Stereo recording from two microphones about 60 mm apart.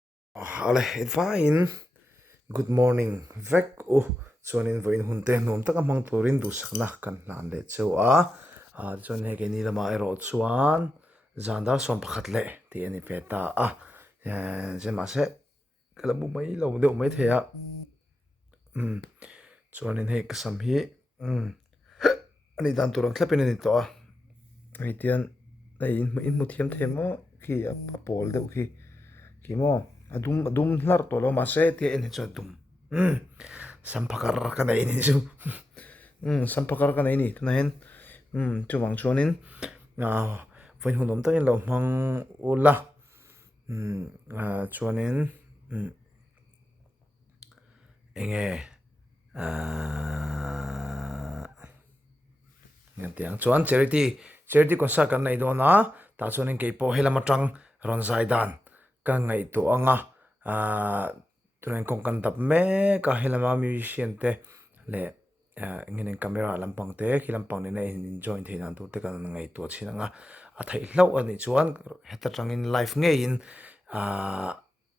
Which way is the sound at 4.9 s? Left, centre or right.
Right.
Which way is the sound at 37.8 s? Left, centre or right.
Left.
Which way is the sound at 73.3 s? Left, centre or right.
Right.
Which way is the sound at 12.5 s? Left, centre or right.
Right.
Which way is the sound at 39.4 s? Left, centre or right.
Centre.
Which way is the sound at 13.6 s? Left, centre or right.
Right.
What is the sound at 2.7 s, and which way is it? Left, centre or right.
Speech, right.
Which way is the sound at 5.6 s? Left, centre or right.
Right.